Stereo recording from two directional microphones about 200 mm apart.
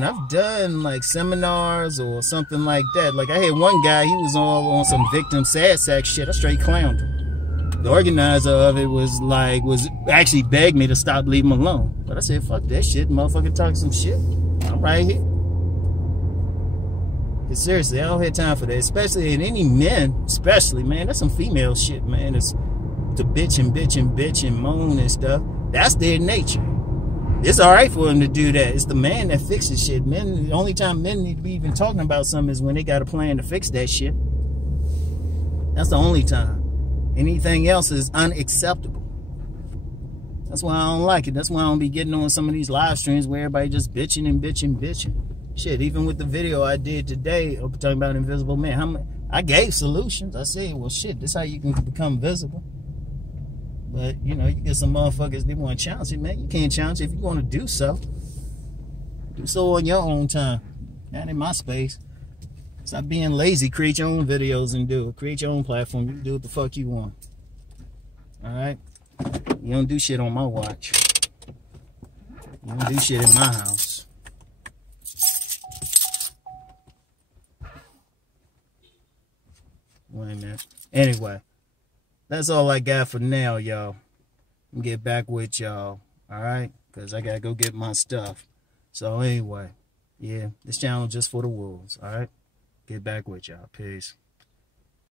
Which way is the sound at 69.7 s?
5° right (ahead or behind).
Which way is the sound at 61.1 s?
35° right (ahead or behind).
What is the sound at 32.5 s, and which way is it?
Speech, 15° right (ahead or behind).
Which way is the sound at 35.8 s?
15° right (ahead or behind).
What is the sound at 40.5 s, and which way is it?
Speech, 10° right (ahead or behind).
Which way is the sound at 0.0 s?
15° right (ahead or behind).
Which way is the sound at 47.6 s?
15° right (ahead or behind).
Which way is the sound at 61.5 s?
25° right (ahead or behind).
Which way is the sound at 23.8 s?
10° right (ahead or behind).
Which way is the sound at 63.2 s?
25° right (ahead or behind).